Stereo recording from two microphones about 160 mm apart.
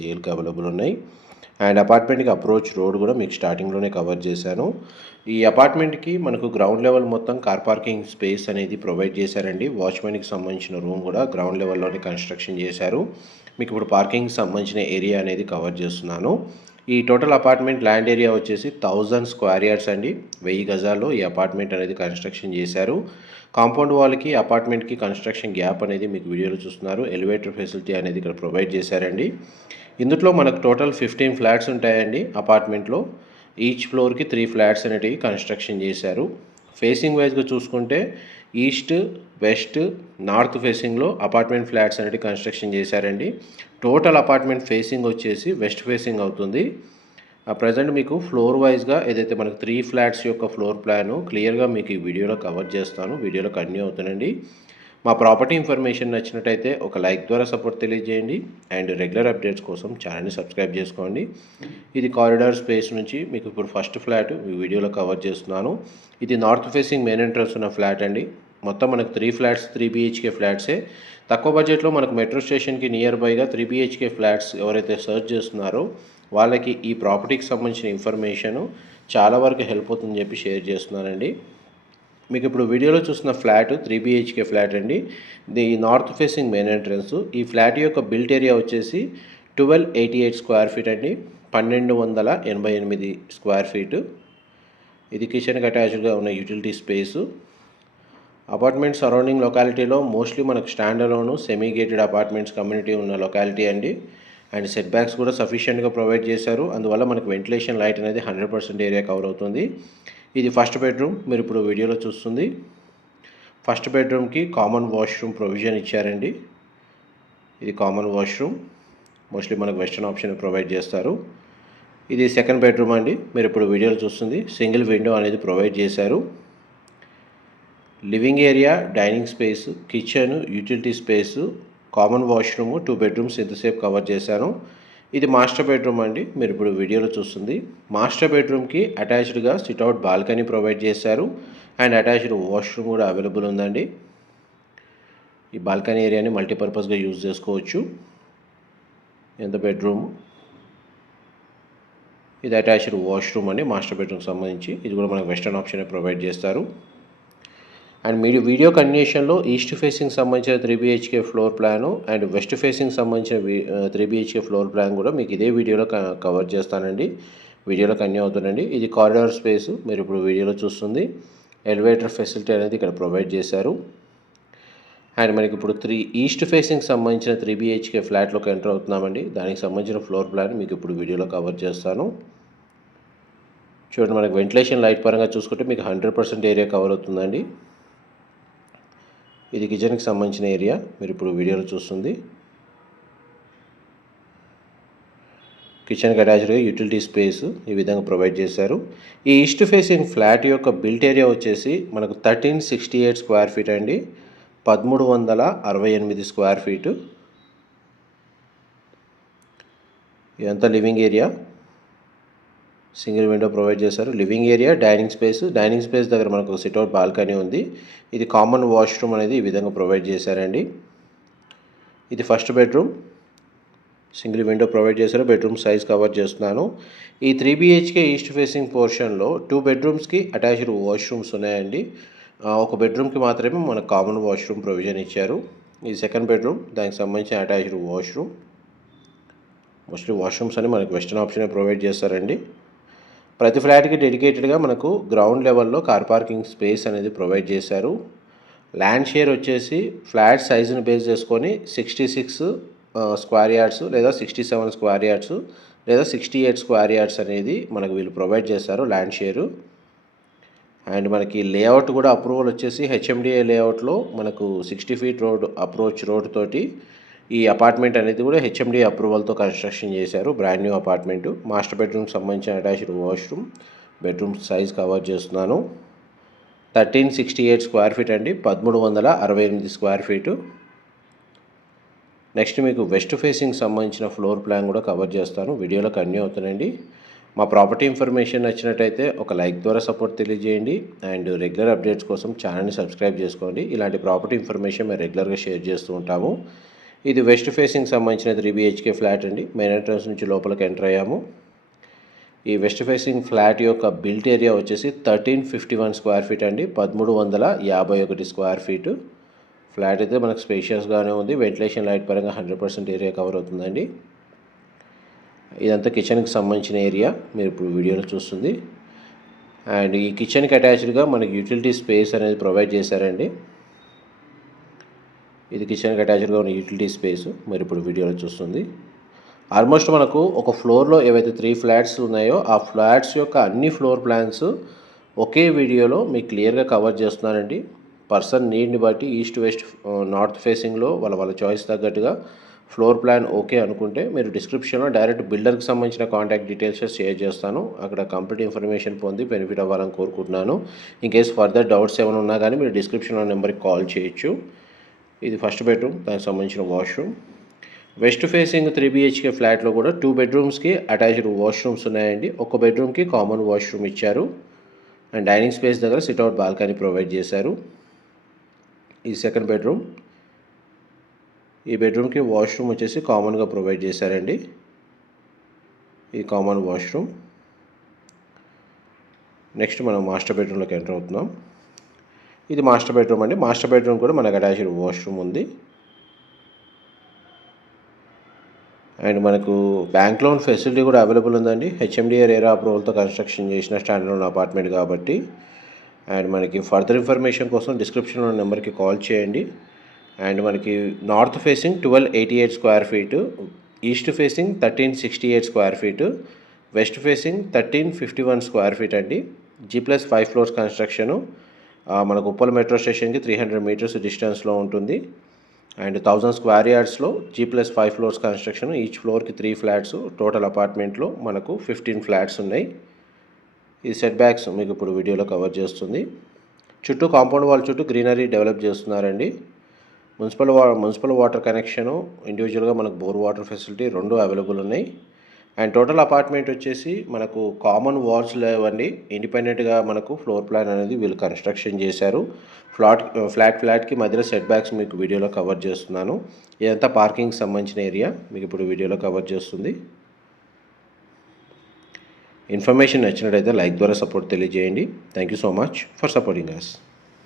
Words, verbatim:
క్లియర్గా అవైలబుల్ ఉన్నాయి. And అపార్ట్మెంట్కి approach road కూడా మీకు స్టార్టింగ్లోనే కవర్ చేశాను. ఈ అపార్ట్మెంట్కి మనకు గ్రౌండ్ లెవెల్ మొత్తం కార్ పార్కింగ్ స్పేస్ అనేది ప్రొవైడ్ చేశారండి. వాచ్మెన్కి సంబంధించిన రూమ్ కూడా గ్రౌండ్ లెవెల్లోనే కన్స్ట్రక్షన్ చేశారు. మీకు ఇప్పుడు పార్కింగ్కి సంబంధించిన ఏరియా అనేది కవర్ చేస్తున్నాను. ఈ టోటల్ అపార్ట్మెంట్ ల్యాండ్ ఏరియా వచ్చేసి థౌజండ్ స్క్వేర్ యార్డ్స్ అండి. వెయ్యి గజాల్లో ఈ అపార్ట్మెంట్ అనేది కన్స్ట్రక్షన్ చేశారు. కాంపౌండ్ వాల్కి అపార్ట్మెంట్కి కన్స్ట్రక్షన్ గ్యాప్ అనేది మీకు వీడియోలో చూస్తున్నారు. ఎలివేటర్ ఫెసిలిటీ అనేది ఇక్కడ ప్రొవైడ్ చేశారండి. ఇందులో మనకు టోటల్ ఫిఫ్టీన్ ఫ్లాట్స్ ఉంటాయండి అపార్ట్మెంట్లో. ఈచ్ ఫ్లోర్కి త్రీ ఫ్లాట్స్ అనేటివి కన్స్ట్రక్షన్ చేశారు. ఫేసింగ్ వైజ్గా చూసుకుంటే ఈస్ట్, వెస్ట్, నార్త్ ఫేసింగ్లో అపార్ట్మెంట్ ఫ్లాట్స్ అనేవి కన్స్ట్రక్షన్ చేశారండి. టోటల్ అపార్ట్మెంట్ ఫేసింగ్ వచ్చేసి వెస్ట్ ఫేసింగ్ అవుతుంది. ప్రజెంట్ మీకు ఫ్లోర్ వైజ్గా ఏదైతే మనకు త్రీ ఫ్లాట్స్ యొక్క ఫ్లోర్ ప్లాను క్లియర్గా మీకు ఈ వీడియోలో కవర్ చేస్తాను. వీడియోలో కంటిన్యూ అవుతానండి. మా ప్రాపర్టీ ఇన్ఫర్మేషన్ నచ్చినట్టయితే ఒక లైక్ ద్వారా సపోర్ట్ తెలియజేయండి. అండ్ రెగ్యులర్ అప్డేట్స్ కోసం ఛానల్ని సబ్స్క్రైబ్ చేసుకోండి. ఇది కారిడార్ స్పేస్ నుంచి మీకు ఇప్పుడు ఫస్ట్ ఫ్లాట్ ఈ వీడియోలో కవర్ చేస్తున్నాను. ఇది నార్త్ ఫేసింగ్ మెయిన్ ఎంట్రన్స్ ఉన్న ఫ్లాట్ అండి. మొత్తం మనకు త్రీ ఫ్లాట్స్ త్రీ బీహెచ్కే ఫ్లాట్సే. తక్కువ బడ్జెట్లో మనకు మెట్రో స్టేషన్కి నియర్ బైగా త్రీ బీహెచ్కే ఫ్లాట్స్ ఎవరైతే సర్చ్ చేస్తున్నారో వాళ్ళకి ఈ ప్రాపర్టీకి సంబంధించిన ఇన్ఫర్మేషను చాలా వరకు హెల్ప్ అవుతుందని చెప్పి షేర్ చేస్తున్నానండి. మీకు ఇప్పుడు వీడియోలో చూస్తున్న ఫ్లాట్ త్రీ బీహెచ్కే ఫ్లాట్ అండి. The north facing main entrance. ఈ ఫ్లాట్ యొక్క బిల్ట్ ఏరియా వచ్చేసి twelve eighty eight square feet అండి. పన్నెండు వందల ఎనభై ఎనిమిది స్క్వేర్ ఫీటు. ఇది కిచెన్కి అటాచ్డ్గా ఉన్న utility space. Apartment surrounding లొకాలిటీలో mostly మనకు stand అలోను semi gated apartments community ఉన్న లొకాలిటీ అండి. అండ్ సెట్ బ్యాక్స్ కూడా సఫిషియెంట్గా ప్రొవైడ్ చేశారు. అందువల్ల మనకు వెంటిలేషన్ లైట్ అనేది హండ్రెడ్ పర్సెంట్ ఏరియా కవర్ అవుతుంది. ఇది ఫస్ట్ బెడ్రూమ్ మీరు ఇప్పుడు వీడియోలో చూస్తుంది. ఫస్ట్ బెడ్రూమ్కి కామన్ వాష్రూమ్ ప్రొవిజన్ ఇచ్చారండి. ఇది కామన్ వాష్రూమ్. మోస్ట్లీ మనకు వెస్టర్న్ ఆప్షన్ ప్రొవైడ్ చేస్తారు. ఇది సెకండ్ బెడ్రూమ్ అండి. మీరు ఇప్పుడు వీడియోలో చూస్తుంది. సింగిల్ విండో అనేది ప్రొవైడ్ చేశారు. Living area, dining space, kitchen, utility space, common washroom, two bedrooms ఎంతసేపు కవర్ చేశాను. ఇది మాస్టర్ బెడ్రూమ్ అండి. మీరు ఇప్పుడు వీడియోలో చూస్తుంది. మాస్టర్ బెడ్రూమ్కి అటాచ్డ్గా సిట్అవుట్ బాల్కనీ ప్రొవైడ్ చేశారు. అండ్ అటాచ్డ్ వాష్రూమ్ కూడా అవైలబుల్ ఉందండి. ఈ బాల్కనీ ఏరియాని మల్టీపర్పస్గా యూజ్ చేసుకోవచ్చు. ఎంత బెడ్రూమ్. ఇది అటాచ్డ్ వాష్రూమ్ అండి మాస్టర్ బెడ్రూమ్కి సంబంధించి. ఇది కూడా మనకు వెస్టర్న్ ఆప్షన్ ప్రొవైడ్ చేస్తారు. అండ్ మీరు వీడియో కంటిన్యూషన్లో ఈస్ట్ ఫేసింగ్ సంబంధించిన three BHK floor plan and west facing సంబంధించిన త్రీ బీహెచ్కే ఫ్లోర్ ప్లాన్ కూడా మీకు ఇదే వీడియోలో కవర్ చేస్తానండి. వీడియోలో కంటిన్యూ అవుతుందండి. ఇది కారిడార్ స్పేసు మీరు ఇప్పుడు వీడియోలో చూస్తుంది. ఎలివేటర్ ఫెసిలిటీ అనేది ఇక్కడ ప్రొవైడ్ చేశారు. అండ్ మనకి ఇప్పుడు త్రీ ఈస్ట్ ఫేసింగ్ సంబంధించిన త్రీ బీహెచ్కే ఫ్లాట్లోకి ఎంటర్ అవుతున్నామండి. దానికి సంబంధించిన ఫ్లోర్ ప్లాన్ మీకు ఇప్పుడు వీడియోలో కవర్ చేస్తాను. చూడండి, మనకి వెంటిలేషన్ లైట్ పరంగా చూసుకుంటే మీకు హండ్రెడ్ పర్సెంట్ ఏరియా కవర్ అవుతుందండి. ఇది కిచెన్కి సంబంధించిన ఏరియా మీరు ఇప్పుడు వీడియోలో చూస్తుంది. కిచెన్కి అటాచ్డ్గా యూటిలిటీ స్పేస్ ఈ విధంగా ప్రొవైడ్ చేశారు. ఈ ఈస్ట్ ఫేసింగ్ ఫ్లాట్ యొక్క బిల్ట్ ఏరియా వచ్చేసి మనకు thirteen sixty eight square feet అండి. పదమూడు వందల అరవై ఎనిమిది స్క్వేర్ ఫీటు. ఇదంతా living area. Single window provide చేశారు. Living area, dining space. Dining space దగ్గర మనకు సిట్అవుట్ బాల్కనీ ఉంది. ఇది కామన్ వాష్రూమ్ అనేది ఈ విధంగా ప్రొవైడ్ చేశారండి. ఇది first bedroom. Single window provide చేశారు. బెడ్రూమ్ సైజ్ కవర్ చేస్తున్నాను. ఈ three BHK east facing పోర్షన్లో two బెడ్రూమ్స్కి attached washrooms ఉన్నాయండి. ఒక బెడ్రూమ్కి మాత్రమే మనకు కామన్ వాష్రూమ్ ప్రొవిజన్ ఇచ్చారు. ఇది సెకండ్ బెడ్రూమ్. దానికి సంబంధించిన అటాచ్డ్ వాష్రూమ్. మోస్ట్లీ వాష్రూమ్స్ అని మనకు వెస్టర్న్ ఆప్షన్ ప్రొవైడ్ చేస్తారండి. ప్రతి ఫ్లాట్కి డెడికేటెడ్గా మనకు గ్రౌండ్ లెవెల్లో కార్ పార్కింగ్ స్పేస్ అనేది ప్రొవైడ్ చేశారు. ల్యాండ్ షేర్ వచ్చేసి ఫ్లాట్ సైజుని బేస్ చేసుకొని సిక్స్టీ సిక్స్ స్క్వేర్ యార్డ్స్ లేదా సిక్స్టీ సెవెన్ స్క్వేర్ యార్డ్స్ లేదా సిక్స్టీ ఎయిట్ స్క్వేర్ యార్డ్స్ అనేది మనకు వీళ్ళు ప్రొవైడ్ చేస్తారు ల్యాండ్ షేరు. అండ్ మనకి లేఅవుట్ కూడా అప్రూవల్ వచ్చేసి హెచ్ఎండిఏ లేఅవుట్లో మనకు sixty feet road approach road తోటి ఈ అపార్ట్మెంట్ అనేది కూడా హెచ్ఎండిఏ అప్రూవల్తో కన్స్ట్రక్షన్ చేశారు. Brand new apartment. మాస్టర్ బెడ్రూమ్కి సంబంధించిన attached washroom. Bedroom size cover చేస్తున్నాను. Thirteen sixty eight square feet అండి, పదమూడు వందల అరవై ఎనిమిది స్క్వేర్ ఫీటు. నెక్స్ట్ మీకు వెస్ట్ ఫేసింగ్ సంబంధించిన ఫ్లోర్ ప్లాన్ కూడా కవర్ చేస్తాను, వీడియోలో కంటిన్యూ అవుతానండి. మా ప్రాపర్టీ ఇన్ఫర్మేషన్ నచ్చినట్టయితే ఒక లైక్ ద్వారా సపోర్ట్ తెలియజేయండి. అండ్ రెగ్యులర్ అప్డేట్స్ కోసం ఛానల్ని సబ్స్క్రైబ్ చేసుకోండి. ఇలాంటి ప్రాపర్టీ ఇన్ఫర్మేషన్ మేము రెగ్యులర్గా షేర్ చేస్తూ ఉంటాము. ఇది వెస్ట్ ఫేసింగ్ సంబంధించిన త్రీ బిహెచ్కే ఫ్లాట్ అండి. మెయిన్ ఎంట్రన్స్ నుంచి లోపలికి ఎంటర్ అయ్యాము. ఈ వెస్ట్ ఫేసింగ్ ఫ్లాట్ యొక్క బిల్ట్ ఏరియా వచ్చేసి thirteen fifty one square feet అండి, పదమూడు వందల యాభై ఒకటి స్క్వేర్ ఫీటు. ఫ్లాట్ అయితే మనకు స్పేషియస్గానే ఉంది. వెంటిలేషన్ లైట్ పరంగా హండ్రెడ్ పర్సెంట్ ఏరియా కవర్ అవుతుందండి. ఇదంతా కిచెన్కి సంబంధించిన ఏరియా మీరు ఇప్పుడు వీడియోలో చూస్తుంది. అండ్ ఈ కిచెన్కి అటాచ్డ్గా మనకి యూటిలిటీ స్పేస్ అనేది ప్రొవైడ్ చేశారండి. ఇది కిచెన్కి అటాచ్డ్గా ఉన్న యూటిలిటీ స్పేస్ మీరు ఇప్పుడు వీడియోలో చూస్తుంది. ఆల్మోస్ట్ మనకు ఒక ఫ్లోర్లో ఏవైతే త్రీ ఫ్లాట్స్ ఉన్నాయో ఆ ఫ్లాట్స్ యొక్క అన్ని ఫ్లోర్ ప్లాన్స్ ఒకే వీడియోలో మీకు క్లియర్గా కవర్ చేస్తున్నానండి. పర్సన్ నీడ్ని బట్టి ఈస్ట్ వెస్ట్ నార్త్ ఫేసింగ్లో వాళ్ళ వాళ్ళ చాయిస్ తగ్గట్టుగా ఫ్లోర్ ప్లాన్ ఓకే అనుకుంటే మీరు డిస్క్రిప్షన్లో డైరెక్ట్ బిల్డర్కి సంబంధించిన కాంటాక్ట్ డీటెయిల్స్ షేర్ చేస్తాను. అక్కడ కంప్లీట్ ఇన్ఫర్మేషన్ పొంది బెనిఫిట్ అవ్వాలని కోరుకుంటున్నాను. ఇన్ కేస్ ఫర్దర్ డౌట్స్ ఏమైనా ఉన్నా కానీ మీరు డిస్క్రిప్షన్లో నెంబర్కి కాల్ చేయొచ్చు. ఇది ఫస్ట్ బెడ్రూమ్, దానికి సంబంధించిన washroom. West facing three BHK ఫ్లాట్లో కూడా టూ బెడ్రూమ్స్కి అటాచ్డ్ వాష్రూమ్స్ ఉన్నాయండి. ఒక బెడ్రూమ్కి కామన్ వాష్రూమ్ ఇచ్చారు. అండ్ డైనింగ్ స్పేస్ దగ్గర సిట్అవుట్ బాల్కనీ ప్రొవైడ్ చేశారు. ఈ సెకండ్ బెడ్రూమ్. ఈ బెడ్రూమ్కి వాష్రూమ్ వచ్చేసి కామన్గా ప్రొవైడ్ చేశారండి. ఈ కామన్ వాష్రూమ్. నెక్స్ట్ మనం మాస్టర్ బెడ్రూమ్లోకి ఎంటర్ అవుతున్నాం. ఇది మాస్టర్ బెడ్రూమ్ అండి. మాస్టర్ బెడ్రూమ్ కూడా మనకు అటాచ్డ్ వాష్రూమ్ ఉంది. అండ్ మనకు బ్యాంక్ లోన్ ఫెసిలిటీ కూడా అవైలబుల్ ఉందండి. హెచ్ఎండిఏ రేరా అప్రూవల్తో కన్స్ట్రక్షన్ చేసిన స్టాండర్డ్ అపార్ట్మెంట్ కాబట్టి. అండ్ మనకి ఫర్దర్ ఇన్ఫర్మేషన్ కోసం డిస్క్రిప్షన్లో నెంబర్కి కాల్ చేయండి. అండ్ మనకి north facing twelve eighty eight square feet, east facing thirteen sixty eight square feet, west facing thirteen fifty one square feet అండి. G plus five floors construction. మనకు Uppal metro స్టేషన్కి three hundred metres డిస్టెన్స్లో ఉంటుంది. And thousand square యార్డ్స్లో G plus five floors construction. Each ఫ్లోర్కి three flats. Total అపార్ట్మెంట్లో మనకు fifteen flats ఉన్నాయి. ఈ సెట్ బ్యాక్స్ మీకు ఇప్పుడు వీడియోలో కవర్ చేస్తుంది. చుట్టూ కాంపౌండ్ వాల్ చుట్టూ గ్రీనరీ డెవలప్ చేస్తున్నారండి. మున్సిపల్ వా మున్సిపల్ వాటర్ కనెక్షను, ఇండివిజువల్గా మనకు బోర్ వాటర్ ఫెసిలిటీ రెండు అవైలబుల్ ఉన్నాయి. అండ్ టోటల్ అపార్ట్మెంట్ వచ్చేసి మనకు కామన్ వాల్స్ లేవండి. ఇండిపెండెంట్గా మనకు ఫ్లోర్ ప్లాన్ అనేది వీళ్ళు కన్స్ట్రక్షన్ చేశారు. ఫ్లాట్ ఫ్లాట్ ఫ్లాట్కి మధ్యలో సెట్ బ్యాక్స్ మీకు వీడియోలో కవర్ చేస్తున్నాను. ఇదంతా పార్కింగ్కి సంబంధించిన ఏరియా మీకు ఇప్పుడు వీడియోలో కవర్ చేస్తుంది. ఇన్ఫర్మేషన్ నచ్చినట్టయితే లైక్ ద్వారా సపోర్ట్ తెలియజేయండి. Thank you so much for supporting us.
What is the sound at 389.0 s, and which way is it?
Speech, 30° right (ahead or behind).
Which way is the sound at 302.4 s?
35° right (ahead or behind).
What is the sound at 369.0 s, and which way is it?
Speech, 35° right (ahead or behind).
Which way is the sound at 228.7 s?
35° right (ahead or behind).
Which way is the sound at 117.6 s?
40° right (ahead or behind).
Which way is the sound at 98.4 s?
40° right (ahead or behind).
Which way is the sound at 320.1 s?
35° right (ahead or behind).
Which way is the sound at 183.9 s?
35° right (ahead or behind).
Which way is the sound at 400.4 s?
10° left (ahead or behind).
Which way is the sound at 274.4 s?
35° right (ahead or behind).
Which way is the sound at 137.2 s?
35° right (ahead or behind).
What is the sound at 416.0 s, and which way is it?
Speech, 30° right (ahead or behind).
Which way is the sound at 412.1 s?
30° right (ahead or behind).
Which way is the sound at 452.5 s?
40° right (ahead or behind).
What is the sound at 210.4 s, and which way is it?
Speech, 35° right (ahead or behind).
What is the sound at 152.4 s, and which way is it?
A man's voice, 40° right (ahead or behind).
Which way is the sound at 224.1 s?
40° right (ahead or behind).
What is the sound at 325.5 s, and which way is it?
Speech, 35° right (ahead or behind).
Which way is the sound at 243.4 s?
35° right (ahead or behind).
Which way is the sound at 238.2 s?
20° right (ahead or behind).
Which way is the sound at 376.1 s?
35° right (ahead or behind).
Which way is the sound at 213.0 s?
35° right (ahead or behind).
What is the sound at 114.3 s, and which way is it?
A man's voice, 40° right (ahead or behind).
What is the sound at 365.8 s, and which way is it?
Speech, 35° right (ahead or behind).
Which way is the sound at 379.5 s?
30° right (ahead or behind).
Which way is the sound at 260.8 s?
40° right (ahead or behind).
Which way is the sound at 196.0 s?
35° right (ahead or behind).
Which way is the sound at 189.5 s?
35° right (ahead or behind).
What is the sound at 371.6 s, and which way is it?
Speech, 35° right (ahead or behind).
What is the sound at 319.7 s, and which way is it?
Speech, 35° right (ahead or behind).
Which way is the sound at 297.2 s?
35° right (ahead or behind).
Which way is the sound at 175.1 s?
35° right (ahead or behind).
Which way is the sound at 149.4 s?
40° right (ahead or behind).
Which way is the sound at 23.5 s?
40° right (ahead or behind).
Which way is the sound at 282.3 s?
40° right (ahead or behind).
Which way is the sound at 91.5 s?
40° right (ahead or behind).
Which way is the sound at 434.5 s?
35° right (ahead or behind).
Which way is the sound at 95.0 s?
40° right (ahead or behind).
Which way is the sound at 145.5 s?
40° right (ahead or behind).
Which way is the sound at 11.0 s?
40° right (ahead or behind).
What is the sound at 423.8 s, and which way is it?
Speech, 35° right (ahead or behind).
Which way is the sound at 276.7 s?
35° right (ahead or behind).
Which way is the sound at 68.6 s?
35° right (ahead or behind).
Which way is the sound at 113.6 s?
40° right (ahead or behind).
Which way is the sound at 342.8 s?
20° right (ahead or behind).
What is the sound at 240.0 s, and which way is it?
A man's voice, 30° right (ahead or behind).